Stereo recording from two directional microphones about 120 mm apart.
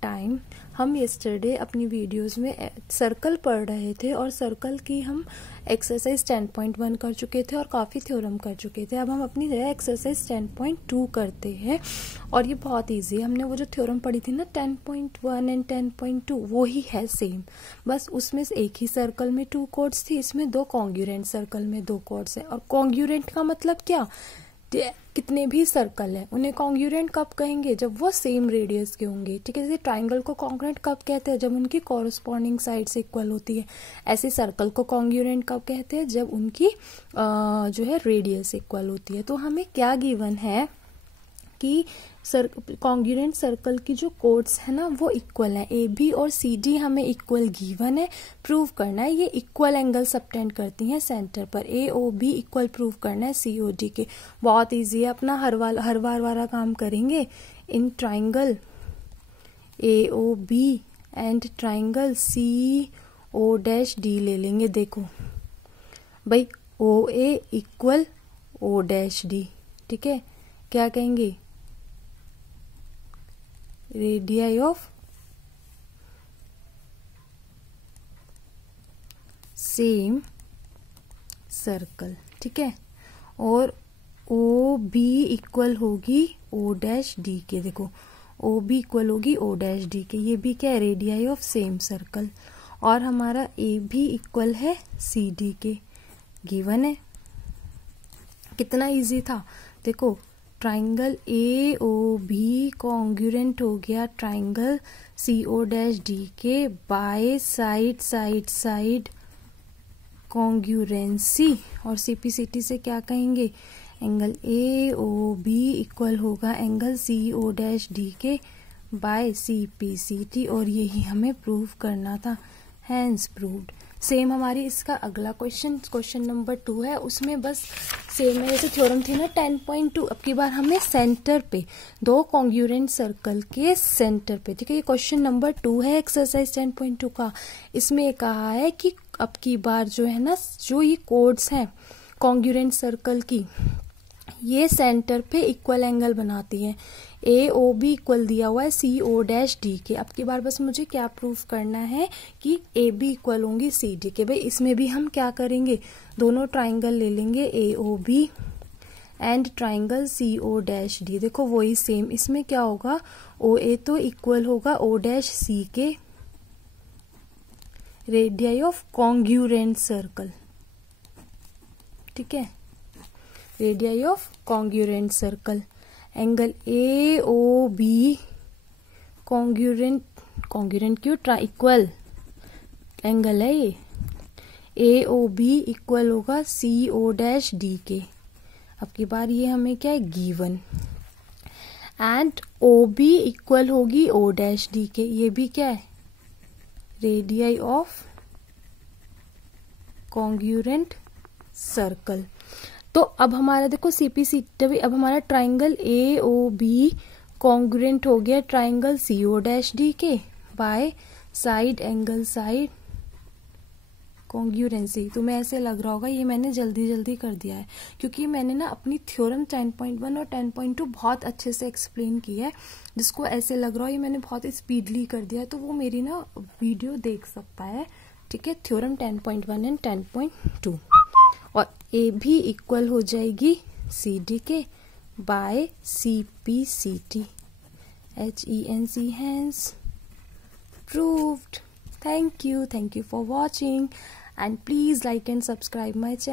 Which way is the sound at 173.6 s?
35° left (ahead or behind).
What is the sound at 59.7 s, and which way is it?
A woman's voice, 30° left (ahead or behind).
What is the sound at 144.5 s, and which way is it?
Speech, 35° left (ahead or behind).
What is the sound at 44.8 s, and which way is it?
A woman's voice, 25° left (ahead or behind).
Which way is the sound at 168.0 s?
25° left (ahead or behind).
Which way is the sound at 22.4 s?
25° left (ahead or behind).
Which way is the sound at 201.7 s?
25° left (ahead or behind).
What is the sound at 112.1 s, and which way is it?
Mantra, 25° left (ahead or behind).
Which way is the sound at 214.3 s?
25° left (ahead or behind).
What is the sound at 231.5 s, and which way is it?
Speech, 30° left (ahead or behind).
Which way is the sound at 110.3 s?
25° left (ahead or behind).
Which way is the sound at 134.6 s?
25° left (ahead or behind).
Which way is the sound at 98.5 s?
30° left (ahead or behind).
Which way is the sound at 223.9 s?
30° left (ahead or behind).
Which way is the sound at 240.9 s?
25° left (ahead or behind).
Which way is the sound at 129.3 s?
35° left (ahead or behind).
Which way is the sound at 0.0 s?
30° left (ahead or behind).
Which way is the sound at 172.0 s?
25° left (ahead or behind).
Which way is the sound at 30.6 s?
25° left (ahead or behind).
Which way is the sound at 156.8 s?
25° left (ahead or behind).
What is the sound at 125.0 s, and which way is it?
Mantra, 30° left (ahead or behind).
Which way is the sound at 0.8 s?
20° left (ahead or behind).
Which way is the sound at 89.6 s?
25° left (ahead or behind).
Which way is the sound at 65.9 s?
30° left (ahead or behind).